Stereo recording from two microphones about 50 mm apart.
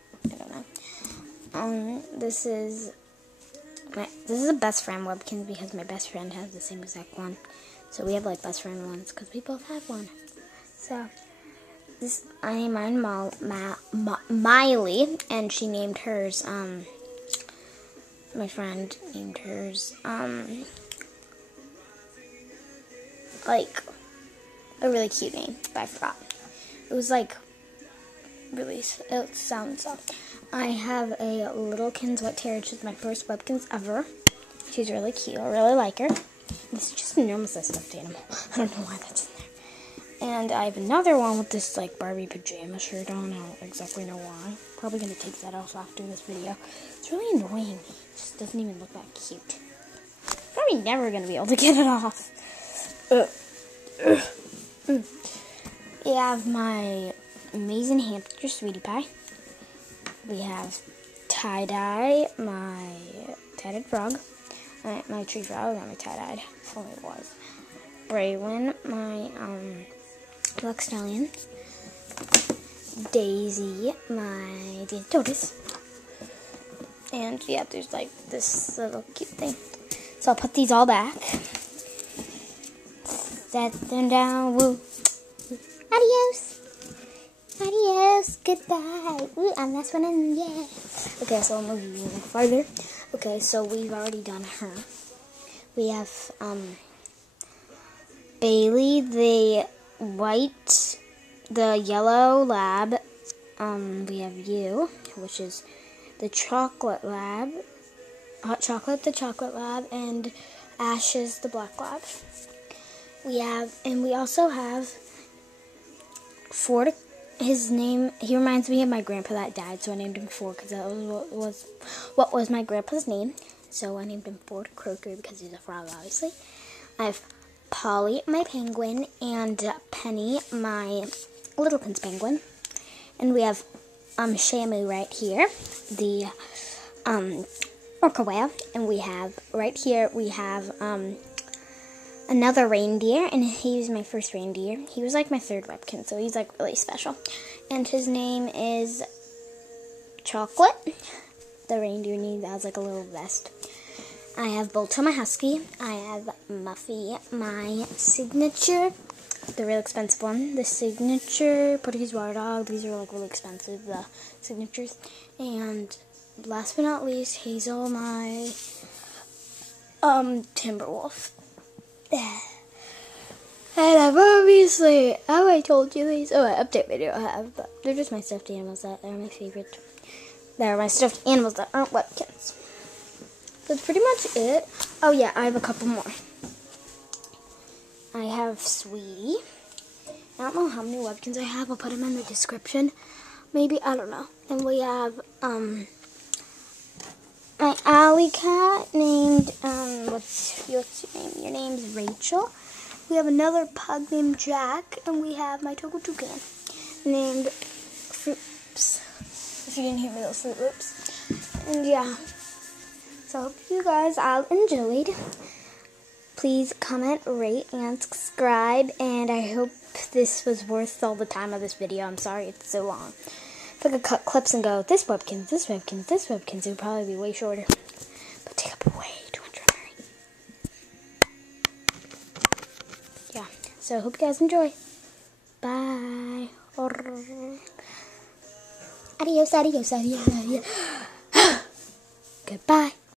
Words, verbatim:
I don't know. Um, this is my, this is a best friend webkins because my best friend has the same exact one. So we have like best friend ones because we both have one. So this, I named mine Mo, Ma, Ma, Miley, and she named hers, um, my friend named hers, um, like, a really cute name, but I forgot. It was like, really, it sounds so. I have a Littlekins White Terrier. She's my first webkins ever. She's really cute. I really like her. This is just a normal size stuffed animal. I don't know why that's in there. And I have another one with this like Barbie pajama shirt on. I don't exactly know why. Probably going to take that off after this video. It's really annoying. It just doesn't even look that cute. Probably never going to be able to get it off. Uh, uh, uh. We have my amazing hamster, Sweetie Pie. We have Tie-Dye, my tie-dyed frog. Uh, my tree frog, not my tie-dyed. If only it was. Braylon, my um, black stallion. Daisy, my Daisy tortoise. And yeah, there's like this little cute thing. So I'll put these all back. Set them down. Woo. Adios. Adios. Goodbye. Ooh, I'm this one and yeah. Okay, so I'll move you farther. Okay, so we've already done her. We have um, Bailey, the white, the yellow lab. Um, we have you, which is the chocolate lab. Hot chocolate, the chocolate lab, and Ashes, the black lab. We have, and we also have Ford. His name, he reminds me of my grandpa that died, so I named him Ford because that was what was what was my grandpa's name. So I named him Ford Croaker because he's a frog, obviously. I have Polly, my penguin, and uh, Penny, my Littlekins penguin. And we have um Shamu right here, the um orca whale. And we have right here we have um another reindeer, and he was my first reindeer. He was like my third webkin, so he's like really special. And his name is Chocolate. The reindeer need has like a little vest. I have Bolto, my husky. I have Muffy, my signature, the real expensive one. The signature Portuguese water dog. These are like really expensive, the signatures. And last but not least, Hazel, my um Timberwolf. And I've obviously, oh, I told you these, oh, an update video I have, but they're just my stuffed animals that are my favorite. They're my stuffed animals that aren't webkins. That's pretty much it. Oh yeah, I have a couple more. I have Sweetie. I don't know how many webkins I have. I'll put them in the description. Maybe, I don't know. And we have, um, my alley cat named, um, what's, what's your name? Your name's Rachel. We have another pug named Jack, and we have my Togo Toucan named Fruit Loops. If you didn't hear me, those Fruit Loops. And yeah, so I hope you guys all enjoyed. Please comment, rate, and subscribe, and I hope this was worth all the time of this video. I'm sorry it's so long. If I could cut clips and go, this webkins, this webkins, this webkins, it would probably be way shorter. But take up way too much memory. Yeah, so I hope you guys enjoy. Bye. Adios, adios, adios, adios. Goodbye.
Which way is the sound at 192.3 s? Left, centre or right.
Centre.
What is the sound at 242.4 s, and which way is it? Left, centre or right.
A child's voice, centre.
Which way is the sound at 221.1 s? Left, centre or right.
Centre.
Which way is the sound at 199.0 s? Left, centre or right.
Right.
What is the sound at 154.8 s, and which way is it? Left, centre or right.
A woman's voice, centre.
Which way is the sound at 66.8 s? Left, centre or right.
Centre.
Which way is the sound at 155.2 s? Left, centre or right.
Centre.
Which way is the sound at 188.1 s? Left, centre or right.
Centre.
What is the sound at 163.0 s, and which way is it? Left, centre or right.
A woman's voice, centre.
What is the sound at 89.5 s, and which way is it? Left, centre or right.
Speech, left.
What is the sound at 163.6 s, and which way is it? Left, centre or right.
A woman's voice, left.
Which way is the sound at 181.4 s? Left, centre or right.
Right.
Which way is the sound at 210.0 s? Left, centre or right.
Left.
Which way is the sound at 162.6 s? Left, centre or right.
Left.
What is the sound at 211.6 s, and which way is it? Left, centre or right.
Speech, centre.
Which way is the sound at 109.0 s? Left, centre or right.
Left.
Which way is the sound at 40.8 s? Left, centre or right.
Centre.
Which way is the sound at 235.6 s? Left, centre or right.
Centre.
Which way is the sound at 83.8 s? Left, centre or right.
Left.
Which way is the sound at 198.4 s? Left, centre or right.
Right.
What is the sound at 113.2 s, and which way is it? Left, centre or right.
A woman's voice, centre.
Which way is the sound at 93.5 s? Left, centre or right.
Left.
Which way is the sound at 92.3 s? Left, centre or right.
Left.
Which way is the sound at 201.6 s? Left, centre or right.
Centre.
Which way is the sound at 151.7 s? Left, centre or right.
Right.